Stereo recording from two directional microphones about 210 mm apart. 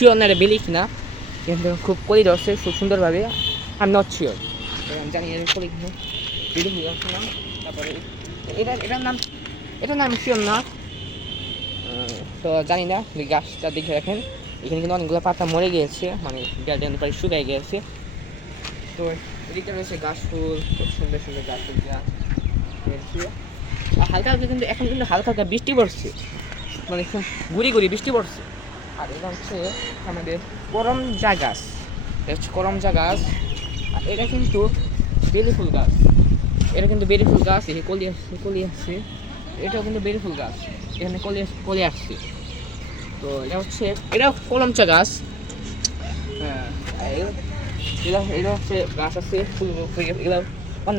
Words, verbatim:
Sure না এটা belief না, কিন্তু খুব কলি ধরছে খুব সুন্দরভাবে। আই এম নট শিওর, আমি জানি এটা কলি বিলিফ ধরছে না। তারপরে এটা এটার নাম এটার নাম শিওর না, তো জানি না। গাছটা দেখে রাখেন, এখানে কিন্তু অনেকগুলো পাতা মরে গিয়েছে, মানে গার্ডেন প্রায় শুকিয়ে গিয়েছে। তো এদিকে রয়েছে গাছ ফুল, খুব সুন্দর সুন্দর গাছ ফুল গাছ। হালকা হালকা কিন্তু এখন কিন্তু হালকা হালকা বৃষ্টি পড়ছে, মানে গুড়ি গুড়ি বৃষ্টি পড়ছে। আর এটা হচ্ছে আমাদের করমজা গাছ, এটা হচ্ছে করমজা গাছ। আর এটা কিন্তু বেলি ফুল গাছ, এটা কিন্তু বেলি ফুল গাছ। এই কলি আসছে কলি আসছে এটাও কিন্তু বেলি ফুল গাছ, এখানে কলি কলি আসছে। তো এটা হচ্ছে এটাও কলমচা গাছ। হ্যাঁ, এটা এটা হচ্ছে গাছ আছে ফুল, এগুলো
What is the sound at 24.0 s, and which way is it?
Speech, 30° right (ahead or behind).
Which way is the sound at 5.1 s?
30° right (ahead or behind).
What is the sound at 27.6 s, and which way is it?
Speech, 25° left (ahead or behind).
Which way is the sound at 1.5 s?
10° right (ahead or behind).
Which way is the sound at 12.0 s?
25° right (ahead or behind).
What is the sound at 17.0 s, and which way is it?
Speech, 30° right (ahead or behind).